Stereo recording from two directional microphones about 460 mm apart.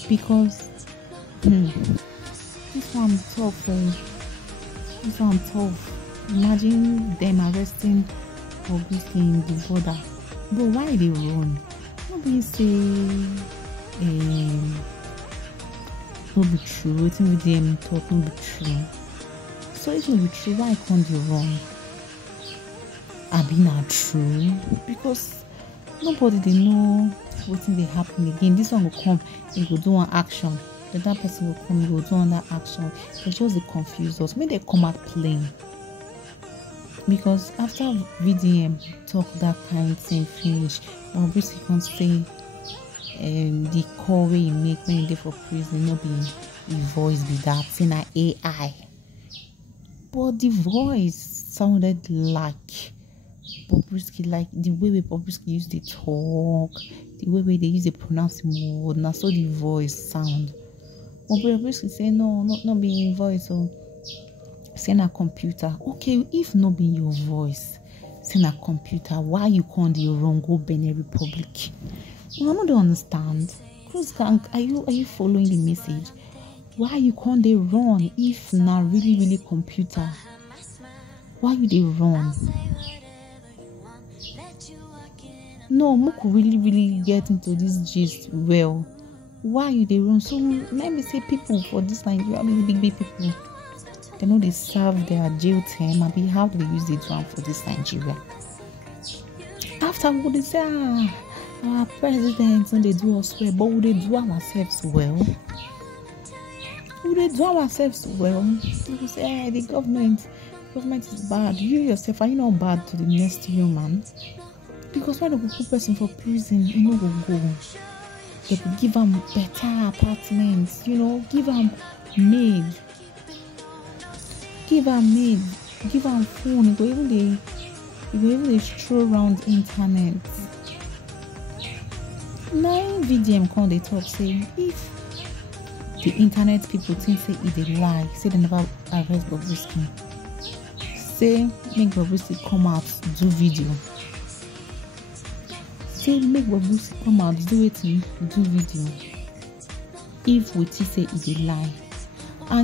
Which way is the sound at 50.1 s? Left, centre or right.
Centre.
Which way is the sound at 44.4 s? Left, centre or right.
Centre.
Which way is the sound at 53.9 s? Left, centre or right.
Centre.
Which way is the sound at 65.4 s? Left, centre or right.
Centre.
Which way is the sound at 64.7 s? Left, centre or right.
Centre.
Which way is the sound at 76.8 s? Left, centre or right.
Centre.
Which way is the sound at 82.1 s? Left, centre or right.
Centre.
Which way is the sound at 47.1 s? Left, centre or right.
Centre.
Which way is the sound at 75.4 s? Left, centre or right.
Centre.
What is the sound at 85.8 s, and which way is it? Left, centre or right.
Speech, centre.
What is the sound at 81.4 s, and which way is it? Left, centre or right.
Speech, centre.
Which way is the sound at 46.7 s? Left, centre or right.
Centre.